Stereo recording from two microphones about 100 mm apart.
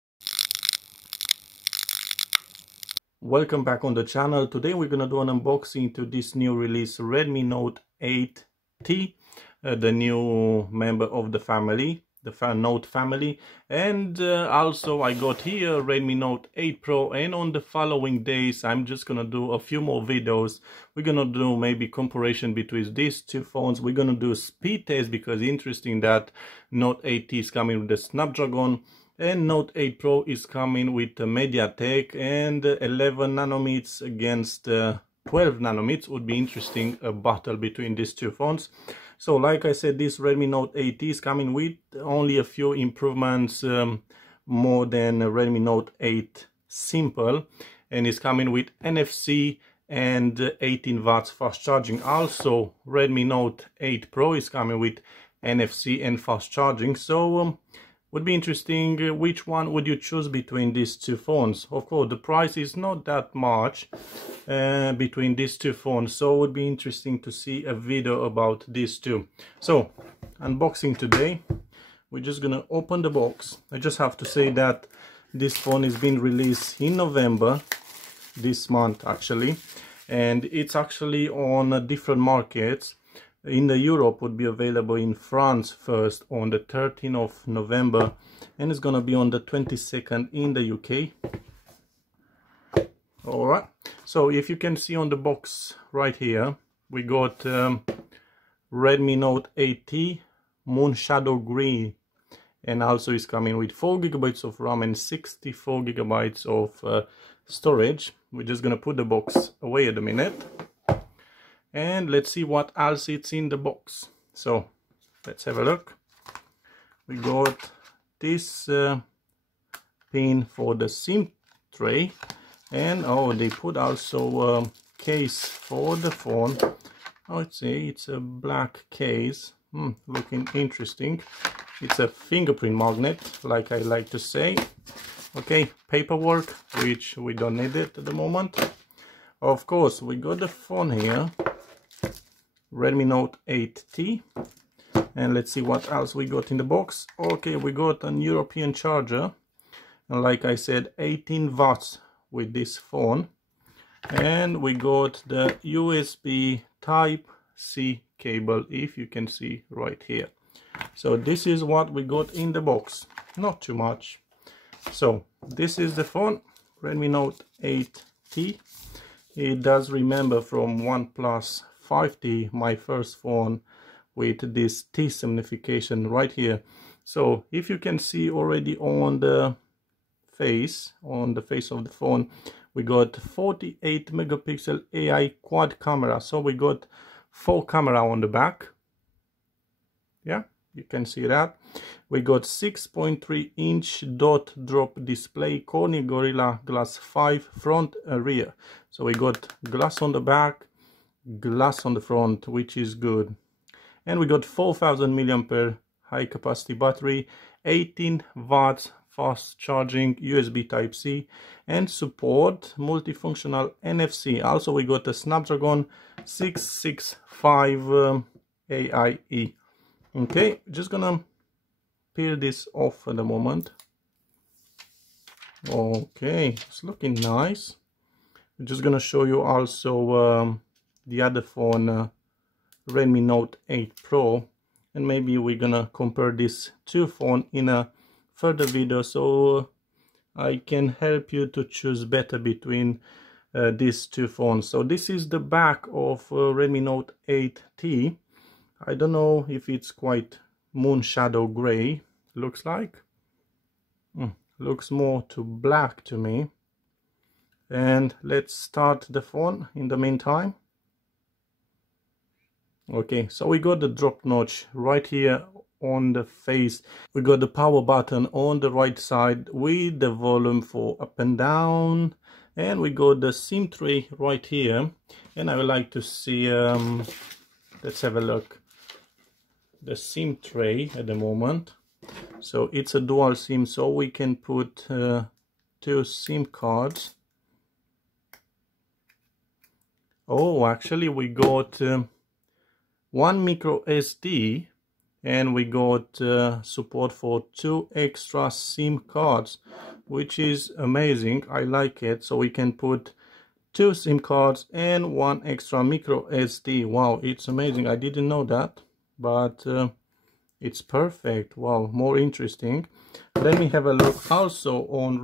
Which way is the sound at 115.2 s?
20° left (ahead or behind).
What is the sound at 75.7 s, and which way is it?
Speech, 35° left (ahead or behind).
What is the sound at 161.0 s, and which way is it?
Speech, 80° left.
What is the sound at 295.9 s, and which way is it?
Speech, 45° left (ahead or behind).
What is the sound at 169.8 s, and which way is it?
Speech, 50° left (ahead or behind).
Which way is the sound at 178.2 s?
45° left (ahead or behind).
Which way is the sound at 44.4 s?
35° left (ahead or behind).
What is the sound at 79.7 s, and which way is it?
Speech, 15° left (ahead or behind).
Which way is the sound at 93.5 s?
35° left (ahead or behind).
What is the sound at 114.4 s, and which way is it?
Speech, 30° left (ahead or behind).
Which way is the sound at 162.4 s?
30° left (ahead or behind).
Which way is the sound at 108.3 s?
30° left (ahead or behind).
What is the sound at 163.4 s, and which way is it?
Speech, 50° left (ahead or behind).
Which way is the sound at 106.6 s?
40° left (ahead or behind).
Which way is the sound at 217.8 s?
40° left (ahead or behind).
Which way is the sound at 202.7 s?
40° left (ahead or behind).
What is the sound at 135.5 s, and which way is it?
Speech, 25° left (ahead or behind).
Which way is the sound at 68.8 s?
10° right (ahead or behind).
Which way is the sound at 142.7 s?
40° left (ahead or behind).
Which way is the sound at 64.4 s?
35° left (ahead or behind).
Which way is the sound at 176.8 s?
25° left (ahead or behind).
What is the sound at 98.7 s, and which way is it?
Speech, 25° left (ahead or behind).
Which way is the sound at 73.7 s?
25° left (ahead or behind).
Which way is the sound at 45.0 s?
30° left (ahead or behind).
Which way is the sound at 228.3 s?
40° left (ahead or behind).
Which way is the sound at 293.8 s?
20° left (ahead or behind).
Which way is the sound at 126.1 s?
35° left (ahead or behind).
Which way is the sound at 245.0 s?
20° left (ahead or behind).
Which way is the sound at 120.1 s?
40° left (ahead or behind).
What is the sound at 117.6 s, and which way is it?
Speech, 30° left (ahead or behind).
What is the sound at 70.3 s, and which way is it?
Speech, 25° left (ahead or behind).